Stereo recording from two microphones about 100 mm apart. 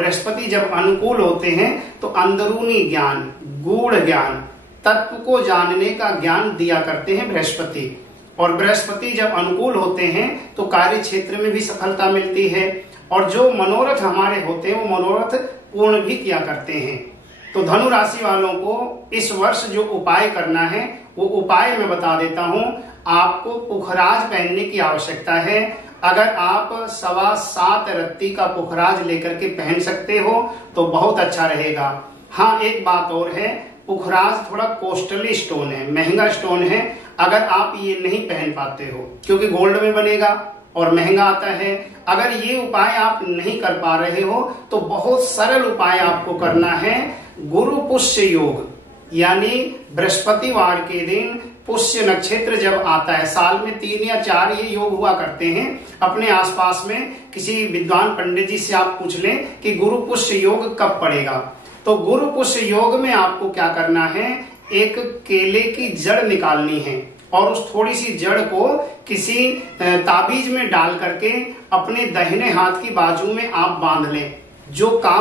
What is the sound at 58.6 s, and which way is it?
A man's voice, 15° right (ahead or behind).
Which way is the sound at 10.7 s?
15° right (ahead or behind).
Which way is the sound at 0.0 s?
15° right (ahead or behind).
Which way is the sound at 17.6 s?
15° right (ahead or behind).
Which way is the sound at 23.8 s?
15° right (ahead or behind).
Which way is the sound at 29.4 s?
15° right (ahead or behind).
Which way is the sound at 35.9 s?
15° right (ahead or behind).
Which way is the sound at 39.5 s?
15° right (ahead or behind).